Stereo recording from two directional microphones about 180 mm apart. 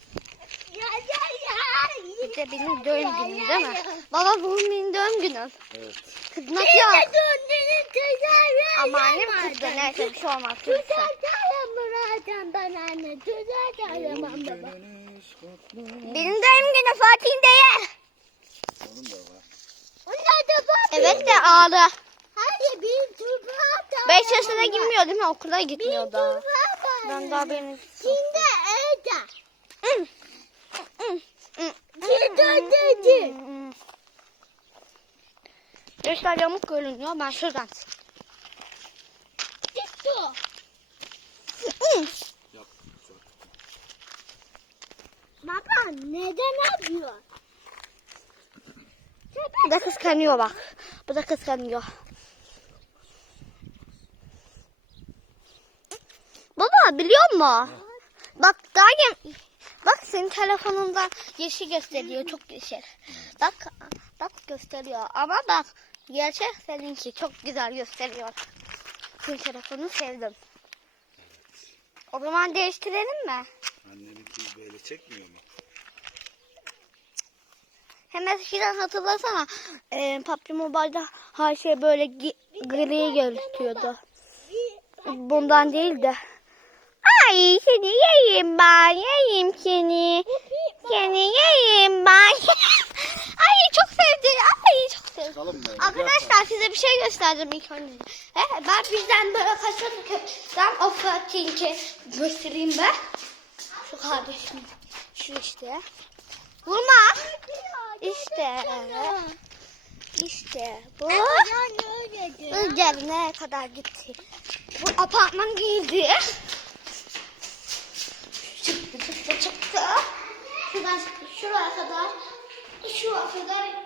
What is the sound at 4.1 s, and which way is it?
A child's voice, centre (ahead or behind).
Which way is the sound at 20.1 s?
65° right (ahead or behind).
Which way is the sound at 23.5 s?
50° right (ahead or behind).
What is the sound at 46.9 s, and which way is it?
Speech, 30° left (ahead or behind).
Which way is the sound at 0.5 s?
30° right (ahead or behind).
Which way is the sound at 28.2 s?
60° right (ahead or behind).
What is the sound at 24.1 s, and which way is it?
Speech, centre (ahead or behind).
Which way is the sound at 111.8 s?
45° left (ahead or behind).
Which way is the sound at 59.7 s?
15° right (ahead or behind).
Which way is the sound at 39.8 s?
65° left (ahead or behind).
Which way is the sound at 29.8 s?
Centre (ahead or behind).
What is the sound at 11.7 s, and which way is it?
Child singing, 45° right (ahead or behind).